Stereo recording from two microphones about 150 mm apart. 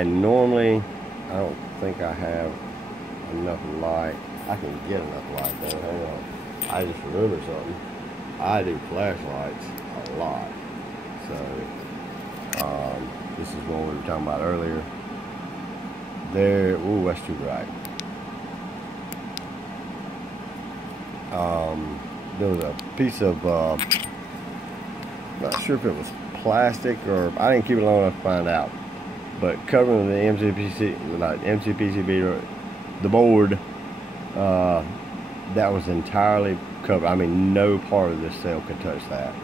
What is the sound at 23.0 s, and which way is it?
Speech, 15° right (ahead or behind).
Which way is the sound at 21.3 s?
15° right (ahead or behind).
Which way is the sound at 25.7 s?
10° right (ahead or behind).